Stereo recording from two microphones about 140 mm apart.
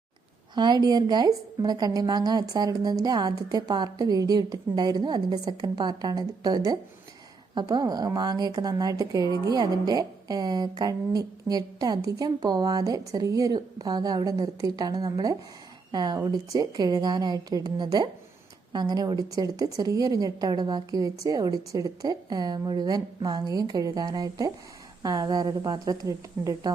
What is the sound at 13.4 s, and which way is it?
A woman's voice, 30° right (ahead or behind).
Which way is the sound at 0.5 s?
30° right (ahead or behind).